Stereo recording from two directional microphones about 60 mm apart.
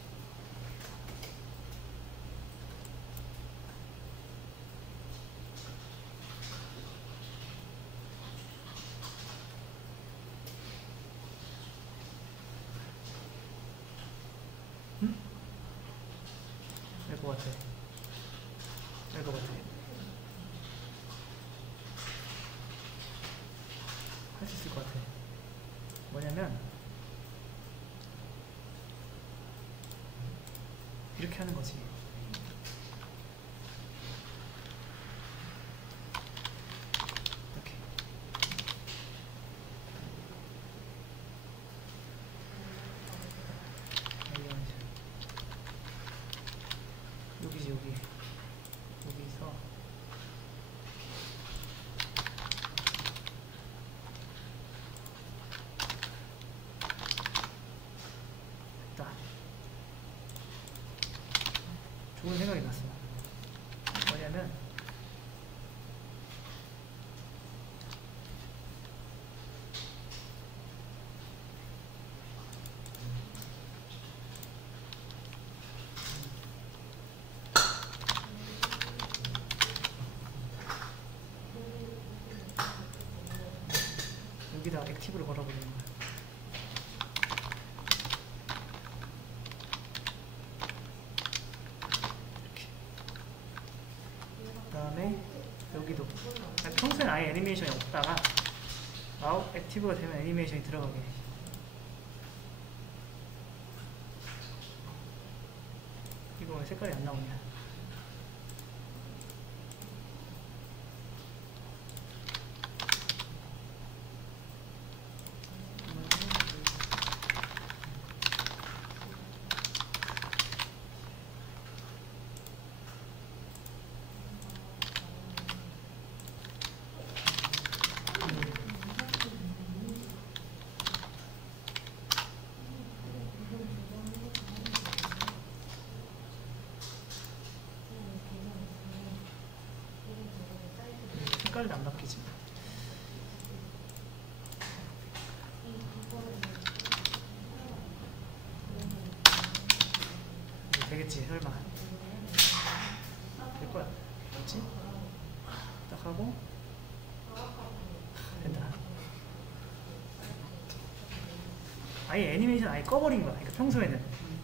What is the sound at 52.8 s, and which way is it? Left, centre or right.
Typing, left.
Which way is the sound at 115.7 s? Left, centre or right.
Centre.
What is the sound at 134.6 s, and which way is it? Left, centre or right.
Typing, centre.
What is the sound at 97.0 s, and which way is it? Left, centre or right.
Speech, centre.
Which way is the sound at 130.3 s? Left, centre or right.
Centre.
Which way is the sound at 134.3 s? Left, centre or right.
Left.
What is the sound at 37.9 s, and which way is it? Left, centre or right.
Computer keyboard, centre.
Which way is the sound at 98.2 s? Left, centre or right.
Centre.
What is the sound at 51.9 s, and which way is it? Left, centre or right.
Computer keyboard, centre.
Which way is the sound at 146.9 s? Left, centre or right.
Centre.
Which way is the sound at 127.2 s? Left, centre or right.
Left.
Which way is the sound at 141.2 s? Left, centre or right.
Left.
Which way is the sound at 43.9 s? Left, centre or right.
Centre.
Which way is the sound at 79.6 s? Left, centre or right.
Left.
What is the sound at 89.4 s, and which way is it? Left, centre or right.
Typing, left.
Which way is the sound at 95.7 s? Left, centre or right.
Left.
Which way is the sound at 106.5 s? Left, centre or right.
Centre.